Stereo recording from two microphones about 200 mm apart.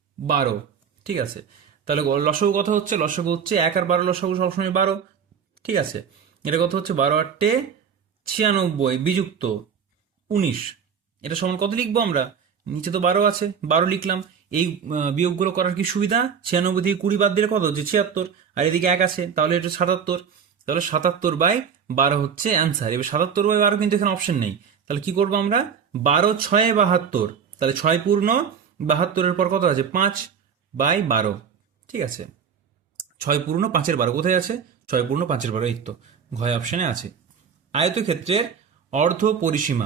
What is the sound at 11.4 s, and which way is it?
Speech, 45° right (ahead or behind).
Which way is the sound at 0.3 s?
50° right (ahead or behind).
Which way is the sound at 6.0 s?
35° right (ahead or behind).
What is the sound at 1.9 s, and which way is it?
Speech, 50° right (ahead or behind).